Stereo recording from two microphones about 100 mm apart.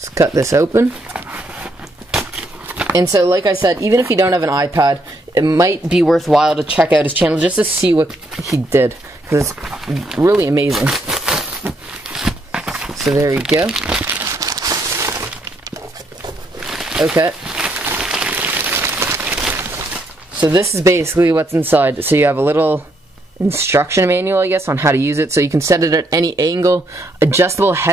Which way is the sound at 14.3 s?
35° right (ahead or behind).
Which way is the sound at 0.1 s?
30° right (ahead or behind).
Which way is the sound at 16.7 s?
5° right (ahead or behind).